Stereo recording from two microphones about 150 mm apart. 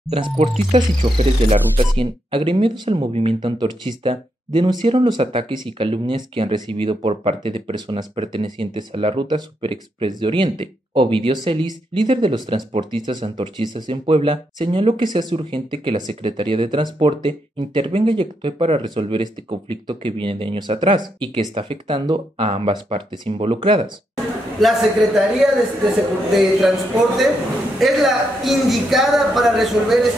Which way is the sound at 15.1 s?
30° right (ahead or behind).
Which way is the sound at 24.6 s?
Centre (ahead or behind).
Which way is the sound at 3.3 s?
30° right (ahead or behind).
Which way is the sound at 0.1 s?
40° right (ahead or behind).